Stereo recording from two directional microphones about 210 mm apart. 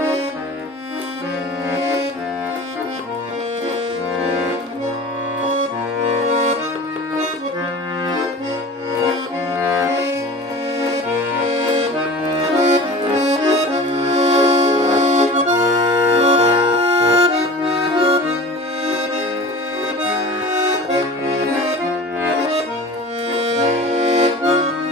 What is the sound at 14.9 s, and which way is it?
Accordion, 35° right (ahead or behind).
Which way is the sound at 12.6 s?
35° right (ahead or behind).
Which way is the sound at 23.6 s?
30° right (ahead or behind).